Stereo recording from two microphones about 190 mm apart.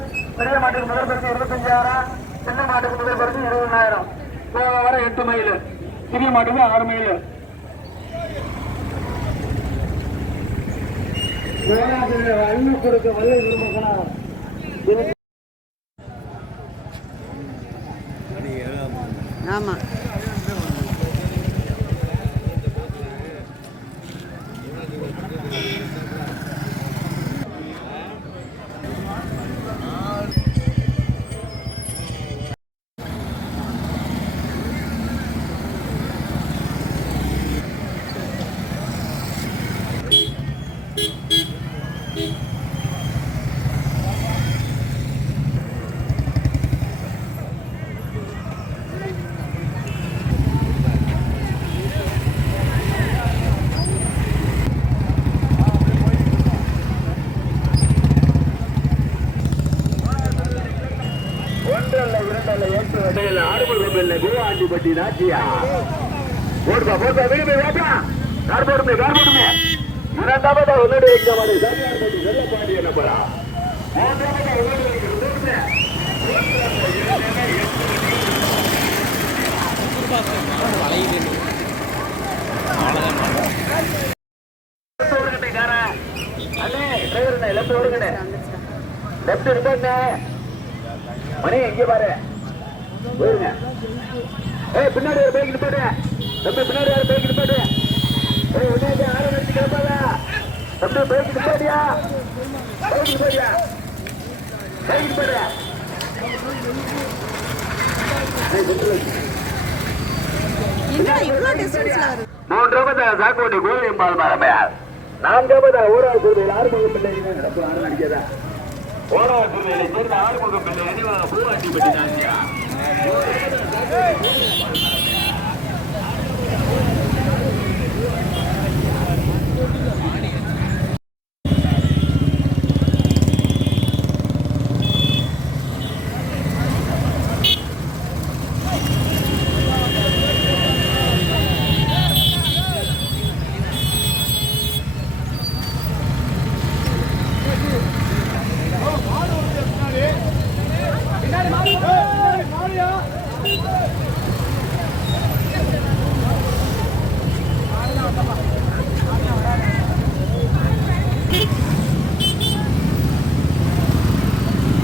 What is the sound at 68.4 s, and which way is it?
Buzzer, 10° right (ahead or behind).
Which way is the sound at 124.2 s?
15° right (ahead or behind).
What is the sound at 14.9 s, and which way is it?
A man's voice, 30° left (ahead or behind).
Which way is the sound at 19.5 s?
Centre (ahead or behind).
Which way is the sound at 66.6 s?
15° right (ahead or behind).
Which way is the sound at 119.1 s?
40° right (ahead or behind).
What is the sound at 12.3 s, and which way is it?
Speech, 65° left (ahead or behind).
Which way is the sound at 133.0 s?
45° right (ahead or behind).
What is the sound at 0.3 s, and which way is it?
A man's voice, 15° left (ahead or behind).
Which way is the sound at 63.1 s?
5° right (ahead or behind).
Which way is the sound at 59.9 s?
20° left (ahead or behind).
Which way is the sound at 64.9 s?
15° right (ahead or behind).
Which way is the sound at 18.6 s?
65° right (ahead or behind).